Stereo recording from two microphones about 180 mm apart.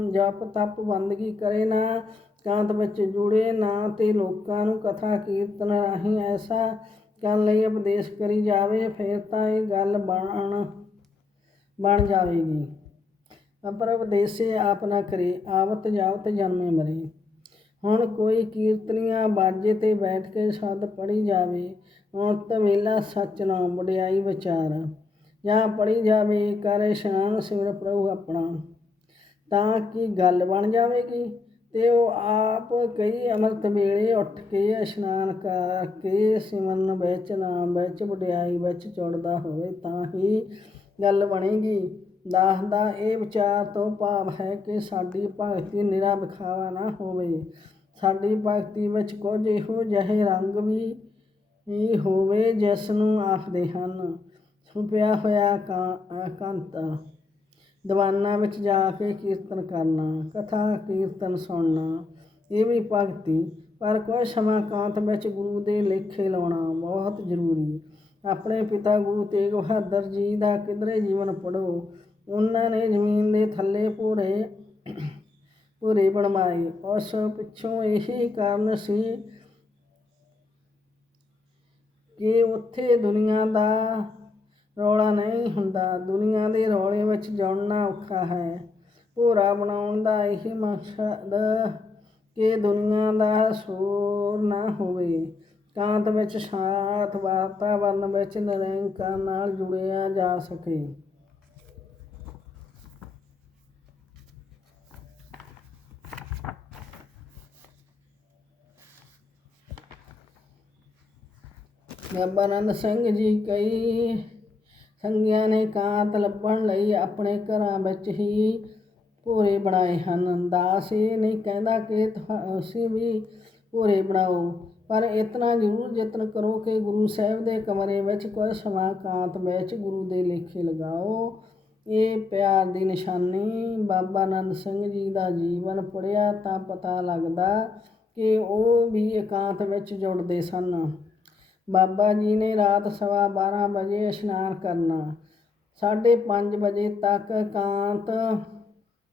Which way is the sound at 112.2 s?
30° right (ahead or behind).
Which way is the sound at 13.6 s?
25° right (ahead or behind).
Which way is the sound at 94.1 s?
35° right (ahead or behind).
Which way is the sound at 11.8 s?
35° right (ahead or behind).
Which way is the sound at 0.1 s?
30° right (ahead or behind).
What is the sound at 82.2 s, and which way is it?
Speech, 25° right (ahead or behind).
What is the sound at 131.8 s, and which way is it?
Speech, 30° right (ahead or behind).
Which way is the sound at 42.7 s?
25° right (ahead or behind).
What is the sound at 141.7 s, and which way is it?
Speech, 30° right (ahead or behind).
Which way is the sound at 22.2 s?
30° right (ahead or behind).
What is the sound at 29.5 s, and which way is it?
Speech, 30° right (ahead or behind).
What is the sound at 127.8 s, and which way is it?
Speech, 30° right (ahead or behind).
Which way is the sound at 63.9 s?
30° right (ahead or behind).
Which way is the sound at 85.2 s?
25° right (ahead or behind).